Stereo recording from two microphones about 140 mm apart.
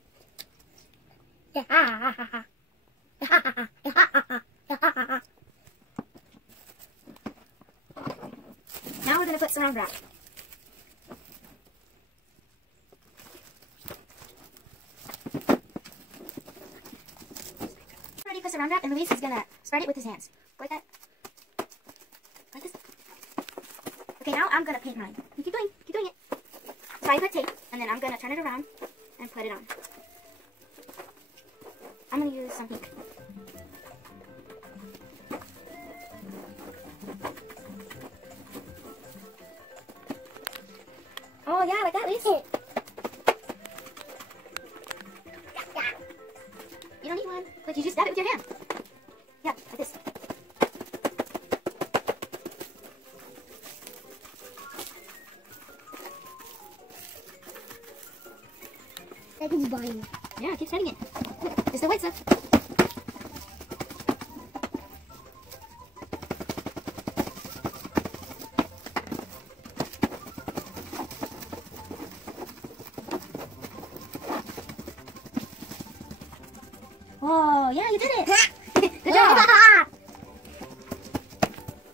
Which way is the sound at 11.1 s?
5° right (ahead or behind).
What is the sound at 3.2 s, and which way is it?
Baby laughter, 20° left (ahead or behind).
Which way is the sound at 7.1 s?
5° right (ahead or behind).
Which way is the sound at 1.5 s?
15° left (ahead or behind).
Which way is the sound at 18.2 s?
10° left (ahead or behind).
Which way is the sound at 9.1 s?
30° left (ahead or behind).